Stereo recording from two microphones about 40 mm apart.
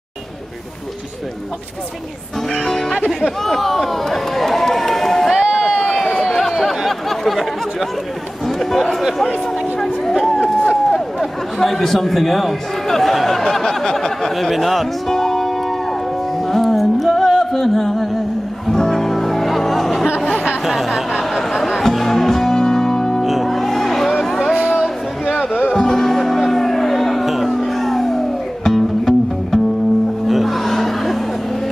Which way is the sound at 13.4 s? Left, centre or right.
Centre.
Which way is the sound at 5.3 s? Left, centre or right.
Right.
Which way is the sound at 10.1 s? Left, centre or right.
Centre.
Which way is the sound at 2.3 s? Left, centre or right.
Centre.